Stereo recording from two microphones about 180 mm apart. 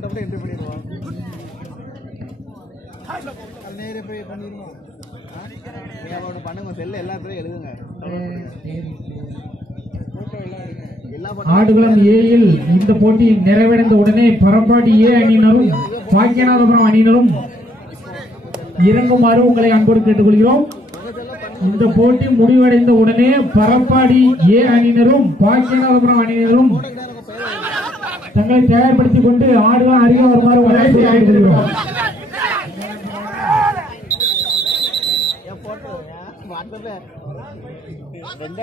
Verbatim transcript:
அப்படியே என்ட்ரி பண்ணிடுவான். நேரே போய் பண்ணிடுவோம். நீங்கள் அவரோட பண்ணுங்க, செல்ல எல்லாத்துலையும் எழுதுங்க. ஆடுகளம் ஏயில் இந்த போட்டி நிறைவடைந்த உடனே பரப்பாடி ஏ அணியினரும் பாக்கியநாதபுரம் அணியினரும் இறங்குமாறு உங்களை அன்போடு கேட்டுக்கொள்கிறோம். இந்த போட்டி முடிவடைந்த உடனே பரப்பாடி ஏ அணியினரும் பாக்கியநாதபுரம் அணியினரும் தங்களை தயார்படுத்திக் கொண்டு ஆடுகளம் அருகே வருமாறு வரவேற்பு கேட்டுக்கொள்கிறோம்.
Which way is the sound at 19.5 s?
50° right (ahead or behind).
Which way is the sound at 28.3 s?
45° right (ahead or behind).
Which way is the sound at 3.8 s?
55° left (ahead or behind).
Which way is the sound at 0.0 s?
45° left (ahead or behind).